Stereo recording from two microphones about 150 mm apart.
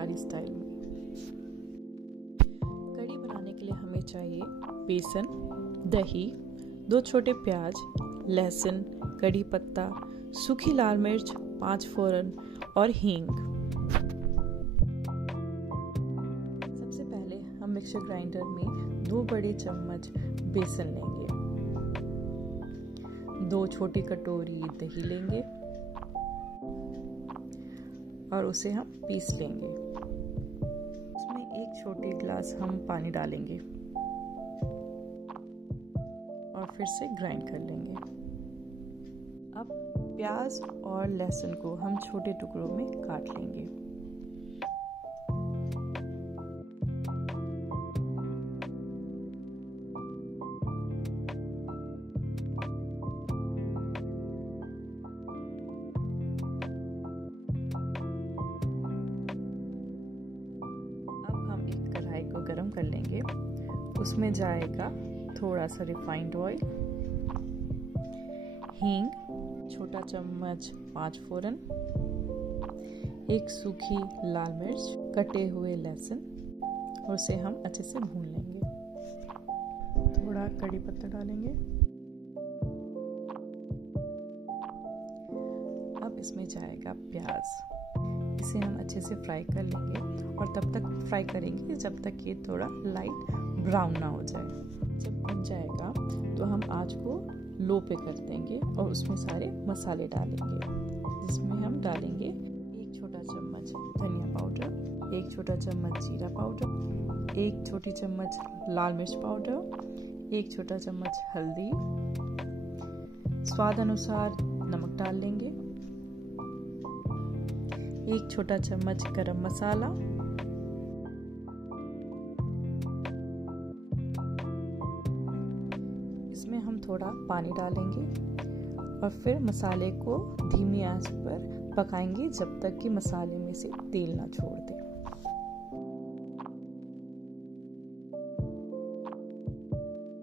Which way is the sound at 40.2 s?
20° right (ahead or behind).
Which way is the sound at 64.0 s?
20° right (ahead or behind).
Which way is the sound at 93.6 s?
25° right (ahead or behind).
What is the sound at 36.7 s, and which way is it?
Speech, 30° right (ahead or behind).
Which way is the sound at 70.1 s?
35° right (ahead or behind).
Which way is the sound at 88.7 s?
25° right (ahead or behind).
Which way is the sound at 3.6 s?
40° right (ahead or behind).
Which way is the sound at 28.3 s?
25° right (ahead or behind).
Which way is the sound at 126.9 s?
25° right (ahead or behind).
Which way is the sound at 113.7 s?
25° right (ahead or behind).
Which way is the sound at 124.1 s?
Centre (ahead or behind).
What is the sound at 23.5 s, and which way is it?
Speech, 25° right (ahead or behind).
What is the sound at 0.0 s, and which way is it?
Speech, 25° right (ahead or behind).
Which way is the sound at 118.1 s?
30° right (ahead or behind).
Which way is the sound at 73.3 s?
30° right (ahead or behind).